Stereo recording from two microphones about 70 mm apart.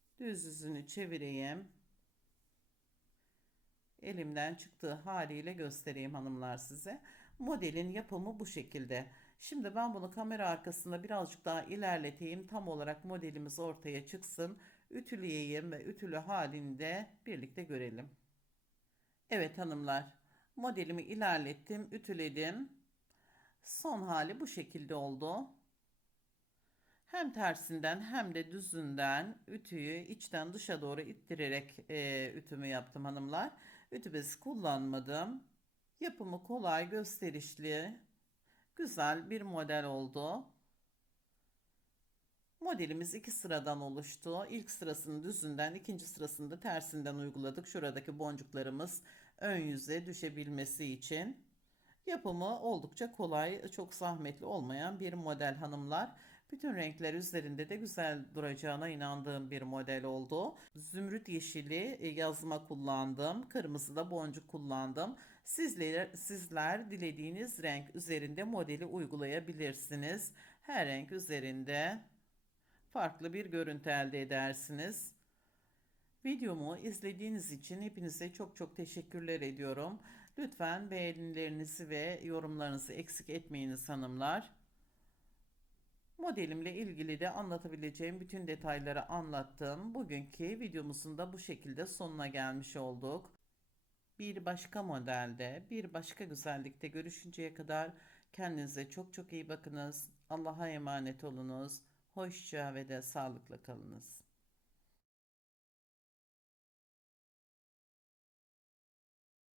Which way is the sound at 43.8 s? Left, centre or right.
Right.